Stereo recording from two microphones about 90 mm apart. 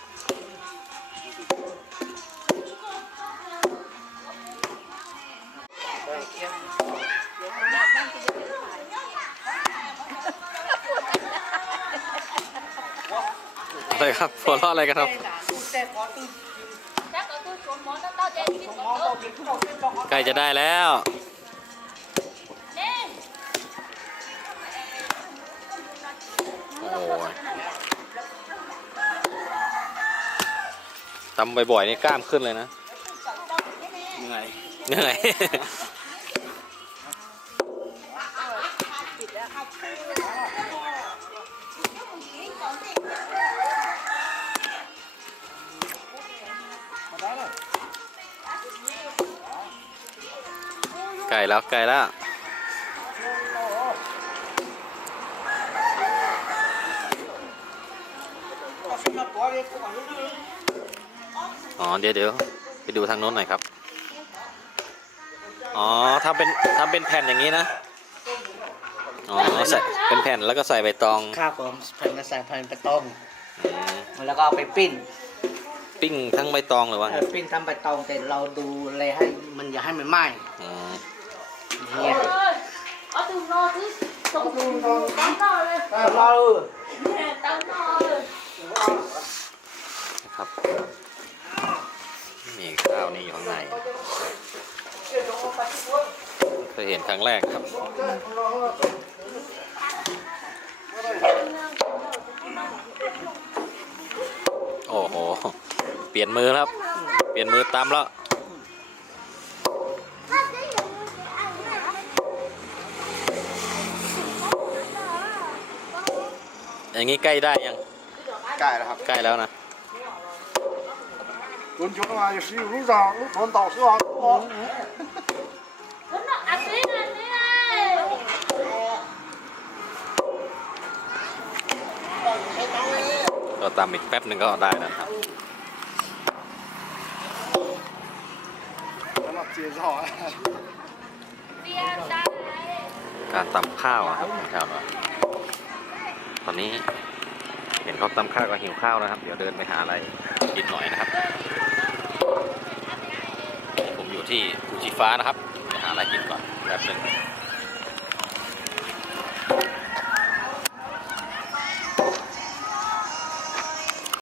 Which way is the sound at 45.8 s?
5° left (ahead or behind).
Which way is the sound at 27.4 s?
10° right (ahead or behind).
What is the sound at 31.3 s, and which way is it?
Speech, 5° left (ahead or behind).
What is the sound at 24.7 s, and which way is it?
Chop, centre (ahead or behind).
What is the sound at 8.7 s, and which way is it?
Children playing, centre (ahead or behind).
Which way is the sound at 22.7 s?
5° right (ahead or behind).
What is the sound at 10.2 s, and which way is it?
Chatter, centre (ahead or behind).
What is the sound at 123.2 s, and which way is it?
Speech, 15° left (ahead or behind).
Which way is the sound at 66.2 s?
5° left (ahead or behind).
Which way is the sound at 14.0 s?
Centre (ahead or behind).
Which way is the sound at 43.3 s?
5° right (ahead or behind).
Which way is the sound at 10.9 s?
Centre (ahead or behind).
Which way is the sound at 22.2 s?
Centre (ahead or behind).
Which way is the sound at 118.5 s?
5° right (ahead or behind).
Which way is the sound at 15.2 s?
10° left (ahead or behind).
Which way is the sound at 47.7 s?
Centre (ahead or behind).